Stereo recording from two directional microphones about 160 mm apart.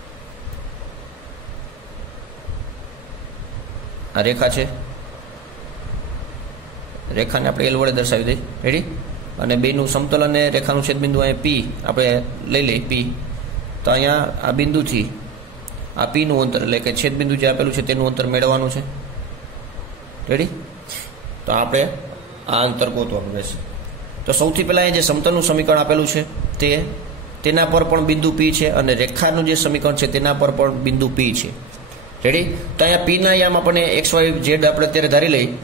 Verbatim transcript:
આ રેખા છે, રેખાને આપણે એલ વડે દર્શાવી દઈએ. રેડી? અને બેનું સમતલ અને રેખાનું છેદબિંદુ અહીંયા પી આપણે લઈ લઈએ. પી તો અહીંયા આ બિંદુથી આ પીનું અંતર એટલે કે છેદબિંદુ જે આપેલું છે તેનું અંતર મેળવવાનું છે. રેડી? તો આપણે આ અંતર ગોતવાનું રહેશે. તો સૌથી પહેલાં એ જે સમતલનું સમીકરણ આપેલું છે તે તેના પર પણ બિંદુ પી છે અને રેખાનું જે સમીકરણ છે તેના પર પણ બિંદુ પી છે. રેડી? તો અહીંયા પીના યામ આપણને એક્સ વાય ઝેડ આપણે અત્યારે ધારી લઈએ.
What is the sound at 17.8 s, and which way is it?
A man's voice, 75° right (ahead or behind).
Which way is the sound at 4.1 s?
75° right (ahead or behind).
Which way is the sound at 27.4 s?
75° right (ahead or behind).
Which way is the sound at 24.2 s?
70° right (ahead or behind).